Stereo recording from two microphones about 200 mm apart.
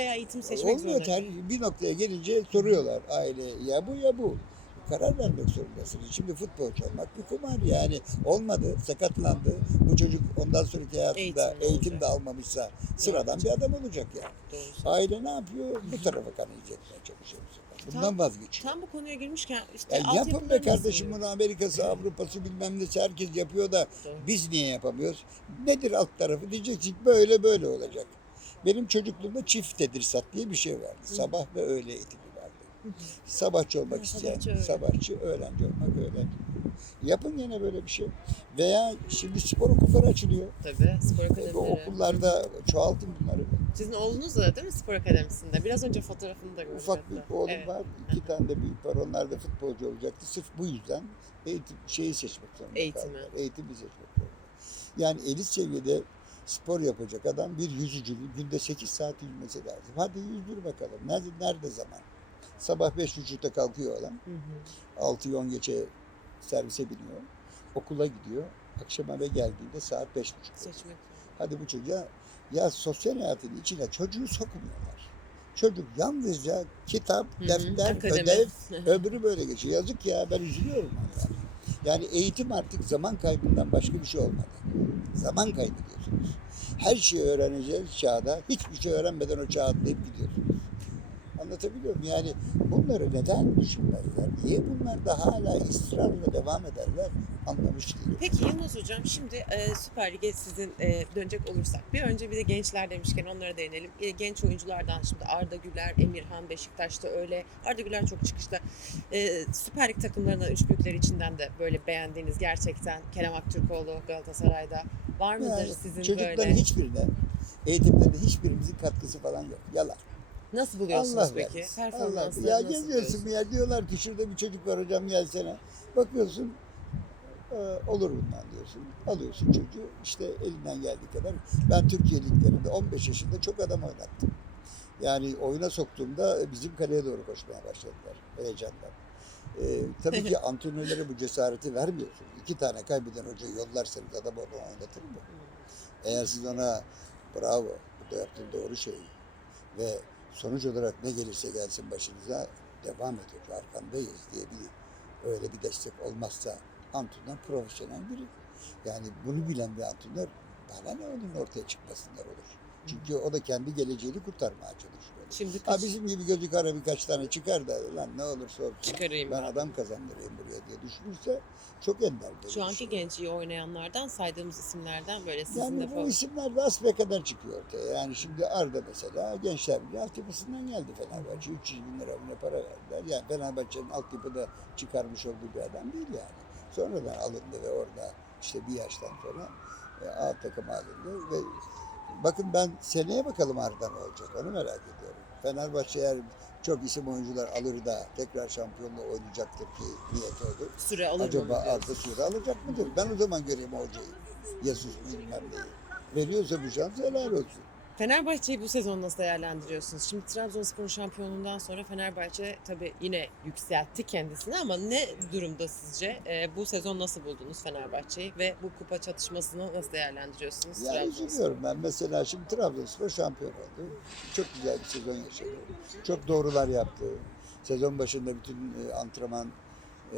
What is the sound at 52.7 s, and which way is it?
Speech, 40° right (ahead or behind).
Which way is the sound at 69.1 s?
25° right (ahead or behind).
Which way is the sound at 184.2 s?
25° right (ahead or behind).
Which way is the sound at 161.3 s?
25° right (ahead or behind).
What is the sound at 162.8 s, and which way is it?
Speech, 25° right (ahead or behind).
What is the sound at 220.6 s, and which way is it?
Speech, 20° right (ahead or behind).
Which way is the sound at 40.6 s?
40° right (ahead or behind).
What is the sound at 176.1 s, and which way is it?
Speech, 20° right (ahead or behind).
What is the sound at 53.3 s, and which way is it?
Speech, 20° right (ahead or behind).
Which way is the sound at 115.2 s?
35° right (ahead or behind).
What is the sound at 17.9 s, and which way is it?
Speech, 25° right (ahead or behind).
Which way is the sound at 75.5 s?
20° right (ahead or behind).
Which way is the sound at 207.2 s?
20° right (ahead or behind).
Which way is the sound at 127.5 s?
20° right (ahead or behind).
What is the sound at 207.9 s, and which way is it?
Speech, 35° right (ahead or behind).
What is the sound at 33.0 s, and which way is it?
Speech, 25° right (ahead or behind).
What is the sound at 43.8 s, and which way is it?
Speech, 40° right (ahead or behind).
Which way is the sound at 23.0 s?
25° right (ahead or behind).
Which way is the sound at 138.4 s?
20° right (ahead or behind).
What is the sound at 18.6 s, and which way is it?
Speech, 40° right (ahead or behind).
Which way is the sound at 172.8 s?
35° right (ahead or behind).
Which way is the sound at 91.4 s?
25° right (ahead or behind).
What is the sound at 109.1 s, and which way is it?
Speech, 35° right (ahead or behind).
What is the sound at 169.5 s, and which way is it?
Speech, 20° right (ahead or behind).